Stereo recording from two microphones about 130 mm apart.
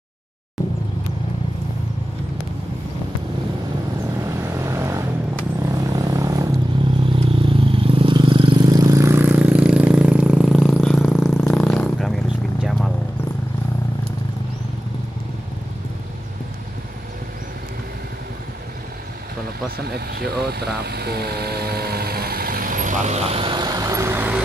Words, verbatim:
Pelepasan F C O Trapo Palak.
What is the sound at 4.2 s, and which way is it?
Vehicle, 25° right (ahead or behind).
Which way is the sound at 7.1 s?
45° right (ahead or behind).